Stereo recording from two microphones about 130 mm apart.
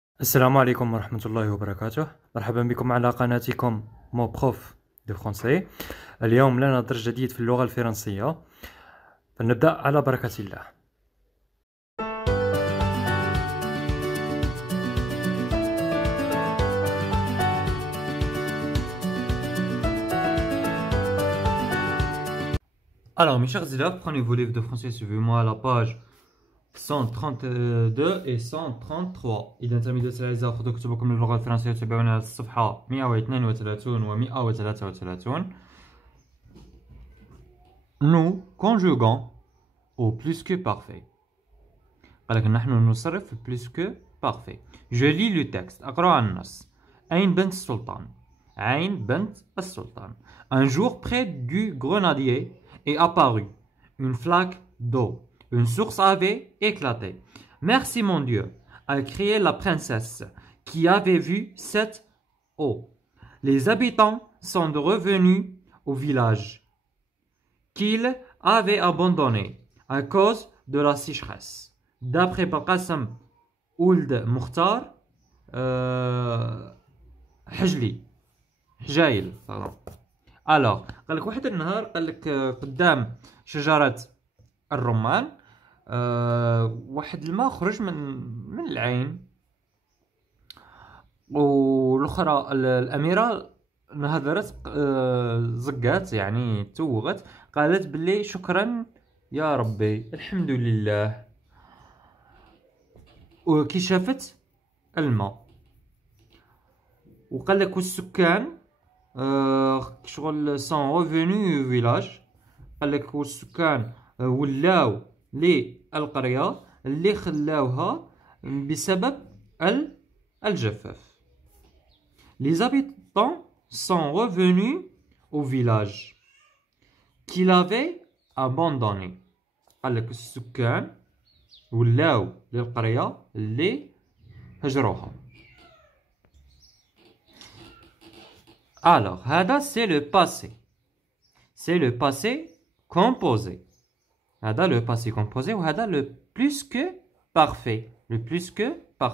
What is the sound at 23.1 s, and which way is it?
A man's voice, 15° right (ahead or behind).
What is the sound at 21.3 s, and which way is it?
Music, centre (ahead or behind).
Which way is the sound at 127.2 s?
25° right (ahead or behind).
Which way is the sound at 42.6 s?
25° right (ahead or behind).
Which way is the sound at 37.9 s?
30° right (ahead or behind).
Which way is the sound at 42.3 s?
20° right (ahead or behind).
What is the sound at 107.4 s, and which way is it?
Speech, 15° right (ahead or behind).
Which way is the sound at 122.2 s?
20° right (ahead or behind).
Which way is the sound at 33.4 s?
35° right (ahead or behind).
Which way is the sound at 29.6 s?
35° right (ahead or behind).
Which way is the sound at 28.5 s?
55° right (ahead or behind).